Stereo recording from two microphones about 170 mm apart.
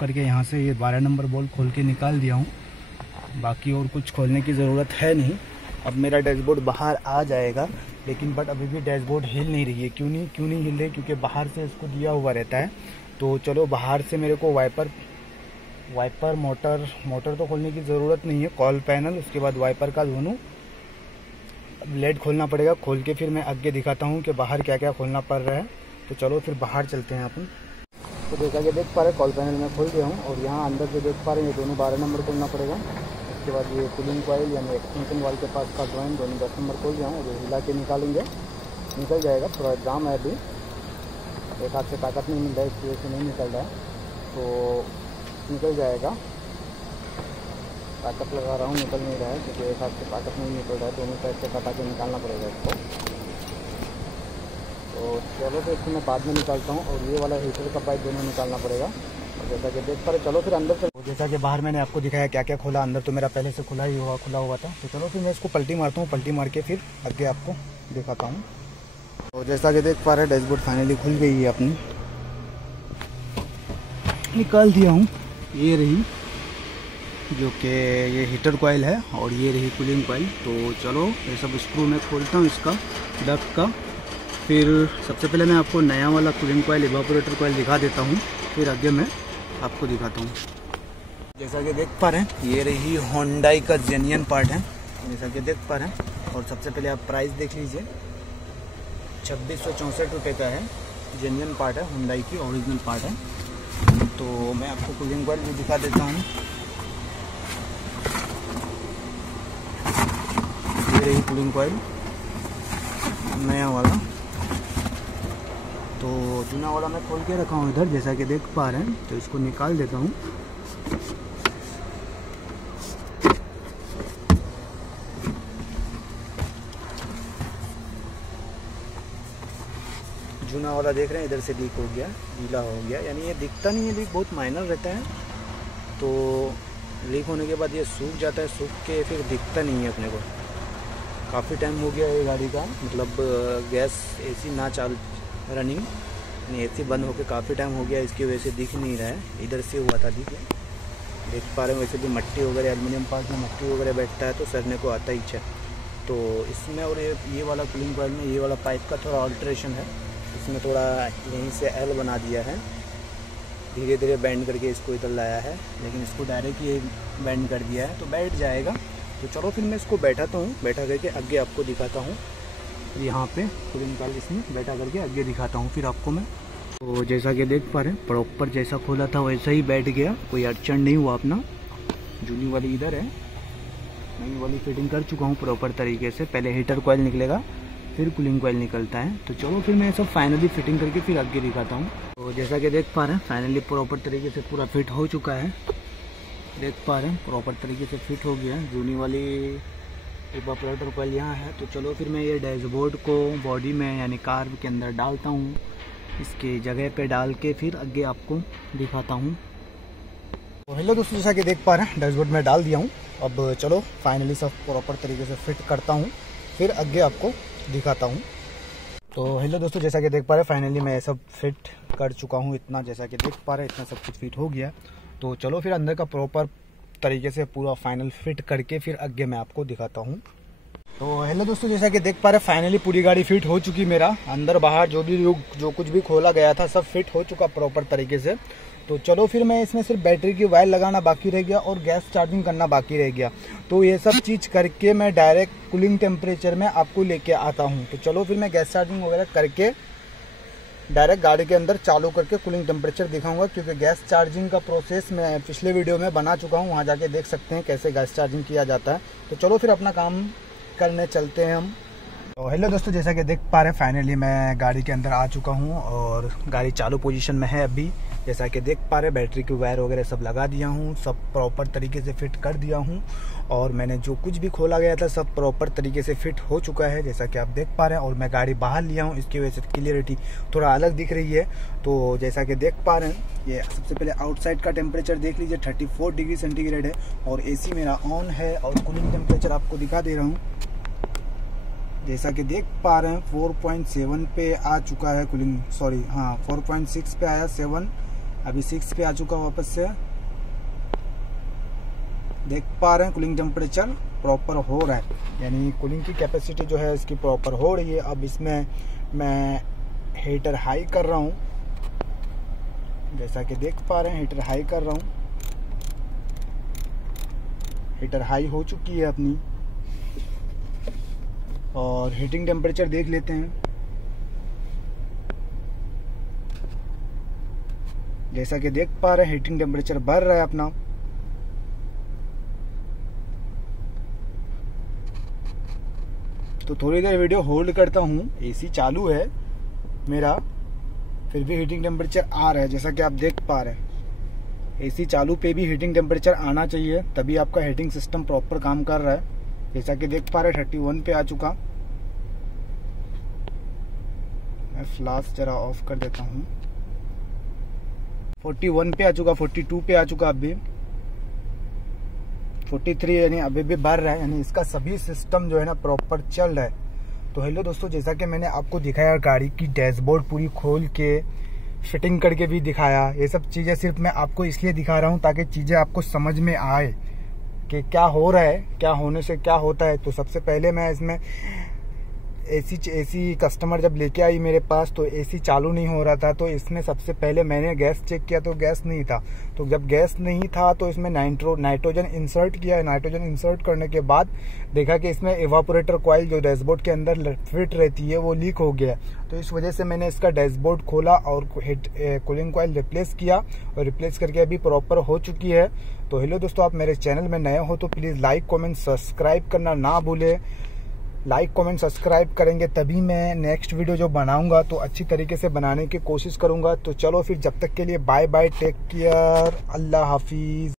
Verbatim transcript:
करके यहाँ से ये बारह नंबर बोल्ट खोल के निकाल दिया हूँ। बाकी और कुछ खोलने की ज़रूरत है नहीं। अब मेरा डैशबोर्ड बाहर आ जाएगा, लेकिन बट अभी भी डैशबोर्ड हिल नहीं रही है। क्यों नहीं क्यों नहीं हिल रही? क्योंकि बाहर से इसको दिया हुआ रहता है। तो चलो बाहर से मेरे को वाइपर वाइपर मोटर मोटर तो खोलने की ज़रूरत नहीं है, कॉल पैनल, उसके बाद वाइपर का दोनों ब्लेड खोलना पड़ेगा। खोल के फिर मैं आगे दिखाता हूँ कि बाहर क्या क्या खोलना पड़ रहा है। तो चलो फिर बाहर चलते हैं अपन। तो जैसा कि देख पा रहे कॉल पैनल में खोल दिया हूँ और यहाँ अंदर जो देख पा रहे हैं ये दोनों बारह नंबर खोलना पड़ेगा। उसके बाद ये कूलिंग कॉइल यानी एक्सटेंशन वाल के पास का ड्राइंग दोनों दस नंबर खोल दिया हूँ। और हिला के निकालेंगे, निकल जाएगा। थोड़ा जाम है अभी, एक हाथ से ताकत नहीं मिल रहा है, इस वजह से नहीं निकल रहा है। तो निकल जाएगा, ताकत लगा रहा हूँ, निकल नहीं रहा है क्योंकि एक हाथ से ताकत नहीं निकल रहा है। दोनों साइड से कटा के निकालना पड़ेगा इसको। तो चलो फिर इसको मैं बाद में निकालता हूँ। और ये वाला हीटर का पाइप दोनों निकालना पड़ेगा। और जैसा कि देख पा रहे चलो फिर अंदर चलो। जैसा कि बाहर मैंने आपको दिखाया क्या क्या खोला, अंदर तो मेरा पहले से खुला ही हुआ खुला हुआ था। तो चलो फिर मैं इसको पलटी मारता हूँ, पलटी मार के फिर आगे आपको दिखाता हूँ। तो जैसा कि देख पा रहे डैशबोर्ड फाइनली खुल गई है अपनी, निकाल दिया हूँ। ये रही जो कि ये हीटर कॉइल है और ये रही कूलिंग कॉइल। तो चलो ये सब स्क्रू में खोलता हूँ इसका डक का। फिर सबसे पहले मैं आपको नया वाला कूलिंग कॉइल इवापोरेटर कॉइल दिखा देता हूँ, फिर आगे मैं आपको दिखाता हूँ। जैसा कि देख पा रहे हैं ये रही होंडाई का जेन्युइन पार्ट है, जैसा कि देख पा रहे हैं। और सबसे पहले आप प्राइस देख लीजिए, छब्बीस सौ चौंसठ रुपये का है। जेन्युइन पार्ट है, होंडाई की ओरिजिनल पार्ट है। तो मैं आपको कूलिंग कॉइल भी दिखा देता हूँ। ये रही कूलिंग कॉइल नया वाला। तो चूना वाला मैं खोल के रखा हूँ इधर, जैसा कि देख पा रहे हैं। तो इसको निकाल देता हूँ। चूना वाला देख रहे हैं इधर से लीक हो गया, गीला हो गया, यानी ये दिखता नहीं है लीक, बहुत माइनर रहता है। तो लीक होने के बाद ये सूख जाता है, सूख के फिर दिखता नहीं है अपने को। काफ़ी टाइम हो गया ये गाड़ी का, मतलब गैस एसी ना चाल रनिंग, यानी एसी बंद होकर काफ़ी टाइम हो गया, इसकी वजह से दिख नहीं रहा है। इधर से हुआ था, ठीक है देख पा रहे हैं। वैसे भी मट्टी वगैरह एल्युमिनियम पार्ट में मट्टी वगैरह बैठता है तो सड़ने को आता ही है। तो इसमें और ये ये वाला कूलिंग कॉइल में ये वाला पाइप का थोड़ा ऑल्ट्रेशन है। इसमें थोड़ा यहीं से एल बना दिया है, धीरे धीरे बैंड करके इसको इधर लाया है, लेकिन इसको डायरेक्ट ये बैंड कर दिया है तो बैठ जाएगा। तो चलो फिर मैं इसको बैठाता हूँ, बैठा करके आगे आपको दिखाता हूँ। यहाँ पे कूलिंग कॉइल इसमें बैठा करके आगे दिखाता हूँ फिर आपको मैं। तो जैसा कि देख पा रहे हैं प्रॉपर जैसा खोला था वैसा ही बैठ गया, कोई अड़चन नहीं हुआ अपना। जूनी वाली इधर है, नई वाली फिटिंग कर चुका हूँ प्रॉपर तरीके से। पहले हीटर कॉइल निकलेगा फिर कूलिंग कॉइल निकलता है। तो चलो फिर मैं सब फाइनली फिटिंग करके फिर आगे दिखाता हूँ। तो जैसा कि देख पा रहे हैं फाइनली प्रॉपर तरीके से पूरा फिट हो चुका है। देख पा रहे हैं प्रॉपर तरीके से फिट हो गया। जूनी वाली इवापोरेटर कॉइल यहाँ है। तो चलो फिर मैं ये डैशबोर्ड को बॉडी में यानी कार के अंदर डालता हूँ, इसके जगह पे डाल के फिर आगे आपको दिखाता हूँ। तो हेलो दोस्तों, जैसा कि देख पा रहे हैं डैशबोर्ड में डाल दिया हूँ। अब चलो फाइनली सब प्रॉपर तरीके से फिट करता हूँ, फिर आगे आपको दिखाता हूँ। तो हेलो दोस्तों, जैसा कि देख पा रहे हैं फाइनली मैं सब फिट कर चुका हूँ। इतना जैसा कि देख पा रहे हैं इतना सब कुछ फिट हो गया। तो चलो फिर अंदर का प्रॉपर तरीके से पूरा फाइनल फिट करके फिर आगे मैं आपको दिखाता हूँ। तो हेलो दोस्तों, जैसा कि देख पा रहे हैं फाइनली पूरी गाड़ी फिट हो चुकी। मेरा अंदर बाहर जो भी जो कुछ भी खोला गया था सब फिट हो चुका प्रॉपर तरीके से। तो चलो फिर मैं इसमें सिर्फ बैटरी की वायर लगाना बाकी रह गया और गैस चार्जिंग करना बाकी रह गया। तो ये सब चीज़ करके मैं डायरेक्ट कूलिंग टेम्परेचर में आपको लेके आता हूँ। तो चलो फिर मैं गैस चार्जिंग वगैरह करके डायरेक्ट गाड़ी के अंदर चालू करके कूलिंग टेम्परेचर दिखाऊंगा, क्योंकि गैस चार्जिंग का प्रोसेस मैं पिछले वीडियो में बना चुका हूँ। वहाँ जाके देख सकते हैं कैसे गैस चार्जिंग किया जाता है। तो चलो फिर अपना काम करने चलते हैं हम। तो हेलो दोस्तों, जैसा कि देख पा रहे हैं फाइनली मैं गाड़ी के अंदर आ चुका हूँ और गाड़ी चालू पोजीशन में है अभी। जैसा कि देख पा रहे हैं बैटरी की वायर वगैरह सब लगा दिया हूँ, सब प्रॉपर तरीके से फिट कर दिया हूँ और मैंने जो कुछ भी खोला गया था सब प्रॉपर तरीके से फिट हो चुका है, जैसा कि आप देख पा रहे हैं। और मैं गाड़ी बाहर लिया हूँ, इसकी वजह से क्लियरिटी थोड़ा अलग दिख रही है। तो जैसा कि देख पा रहे हैं ये सबसे पहले आउटसाइड का टेम्परेचर देख लीजिए, थर्टी फोर डिग्री सेंटीग्रेड है और ए सी मेरा ऑन है। और कूलिंग टेम्परेचर आपको दिखा दे रहा हूँ, जैसा कि देख पा रहे हैं फोर पॉइंट सेवन पे आ चुका है कूलिंग, सॉरी हाँ फोर पॉइंट सिक्स पे आया, सेवन अभी सिक्स पे आ चुका वापस से। देख पा रहे हैं कूलिंग टेम्परेचर प्रॉपर हो रहा है, यानी कूलिंग की कैपेसिटी जो है इसकी प्रॉपर हो रही है। अब इसमें मैं हीटर हाई कर रहा हूँ, जैसा कि देख पा रहे हैं हीटर हाई कर रहा हूँ। हीटर हाई हो चुकी है अपनी और हीटिंग टेम्परेचर देख लेते हैं। जैसा कि देख पा रहे हैं हीटिंग टेम्परेचर बढ़ रहा है अपना। तो थोड़ी देर वीडियो होल्ड करता हूँ, एसी चालू है मेरा, फिर भी हीटिंग टेम्परेचर आ रहा है। जैसा कि आप देख पा रहे हैं एसी चालू पे भी हीटिंग टेम्परेचर आना चाहिए, तभी आपका हीटिंग सिस्टम प्रॉपर काम कर रहा है। जैसा कि देख पा रहे हैं थर्टी वन पे आ चुका। मैं फ्लैश जरा ऑफ कर देता हूँ। फोर्टी वन पे आ चुका, फोर्टी टू पे आ चुका, अभी फोर्टी थ्री, यानी अभी भी बढ़ रहा है, यानी इसका सभी सिस्टम जो है ना प्रॉपर चल रहा है। तो हेलो दोस्तों, जैसा कि मैंने आपको दिखाया गाड़ी की डैशबोर्ड पूरी खोल के फिटिंग करके भी दिखाया, ये सब चीज़ें सिर्फ मैं आपको इसलिए दिखा रहा हूँ ताकि चीज़ें आपको समझ में आए कि क्या हो रहा है, क्या होने से क्या होता है। तो सबसे पहले मैं इसमें एसी एसी कस्टमर जब लेके आई मेरे पास तो एसी चालू नहीं हो रहा था। तो इसमें सबसे पहले मैंने गैस चेक किया तो गैस नहीं था। तो जब गैस नहीं था तो इसमें नाइट्रो नाइट्रोजन इंसर्ट किया। नाइट्रोजन इंसर्ट करने के बाद देखा कि इसमें इवापोरेटर कॉइल जो डैशबोर्ड के अंदर फिट रहती है वो लीक हो गया। तो इस वजह से मैंने इसका डैशबोर्ड खोला और हीट कूलिंग कॉइल रिप्लेस किया और रिप्लेस करके अभी प्रॉपर हो चुकी है। तो हेलो दोस्तों, आप मेरे चैनल में नए हो तो प्लीज़ लाइक कमेंट सब्सक्राइब करना ना भूलें। लाइक कमेंट सब्सक्राइब करेंगे तभी मैं नेक्स्ट वीडियो जो बनाऊंगा तो अच्छी तरीके से बनाने की कोशिश करूंगा। तो चलो फिर जब तक के लिए बाय बाय, टेक केयर, अल्लाह हाफिज़।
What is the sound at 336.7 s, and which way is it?
Speech, 20° left (ahead or behind).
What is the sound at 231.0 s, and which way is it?
Speech, 40° left (ahead or behind).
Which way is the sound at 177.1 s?
20° left (ahead or behind).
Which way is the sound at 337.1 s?
40° left (ahead or behind).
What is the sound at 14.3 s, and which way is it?
Speech, 20° left (ahead or behind).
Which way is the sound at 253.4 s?
50° left (ahead or behind).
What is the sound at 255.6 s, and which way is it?
Speech, 35° left (ahead or behind).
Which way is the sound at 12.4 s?
10° left (ahead or behind).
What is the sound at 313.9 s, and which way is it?
Speech, 25° left (ahead or behind).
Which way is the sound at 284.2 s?
20° left (ahead or behind).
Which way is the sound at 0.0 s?
10° left (ahead or behind).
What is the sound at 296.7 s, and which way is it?
Speech, 30° left (ahead or behind).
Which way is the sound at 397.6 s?
15° left (ahead or behind).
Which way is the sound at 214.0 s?
35° left (ahead or behind).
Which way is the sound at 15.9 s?
30° left (ahead or behind).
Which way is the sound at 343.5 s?
55° left (ahead or behind).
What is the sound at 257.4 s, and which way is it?
Speech, 25° left (ahead or behind).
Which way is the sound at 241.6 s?
25° left (ahead or behind).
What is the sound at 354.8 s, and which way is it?
Speech, 20° left (ahead or behind).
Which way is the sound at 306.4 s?
20° left (ahead or behind).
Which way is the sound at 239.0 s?
30° left (ahead or behind).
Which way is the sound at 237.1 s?
30° left (ahead or behind).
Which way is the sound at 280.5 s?
5° left (ahead or behind).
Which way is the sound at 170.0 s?
5° left (ahead or behind).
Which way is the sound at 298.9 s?
30° left (ahead or behind).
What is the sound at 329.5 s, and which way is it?
Speech, 50° left (ahead or behind).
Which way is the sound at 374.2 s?
10° left (ahead or behind).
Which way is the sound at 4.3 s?
10° left (ahead or behind).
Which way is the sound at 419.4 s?
10° left (ahead or behind).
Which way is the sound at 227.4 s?
25° left (ahead or behind).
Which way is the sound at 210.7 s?
35° left (ahead or behind).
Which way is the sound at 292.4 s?
30° left (ahead or behind).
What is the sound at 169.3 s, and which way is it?
Speech, 15° left (ahead or behind).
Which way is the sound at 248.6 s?
45° left (ahead or behind).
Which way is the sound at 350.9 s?
20° left (ahead or behind).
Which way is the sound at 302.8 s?
30° left (ahead or behind).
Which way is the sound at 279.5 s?
15° left (ahead or behind).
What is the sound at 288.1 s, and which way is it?
Speech, 20° left (ahead or behind).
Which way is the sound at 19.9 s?
25° left (ahead or behind).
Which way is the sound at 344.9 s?
20° left (ahead or behind).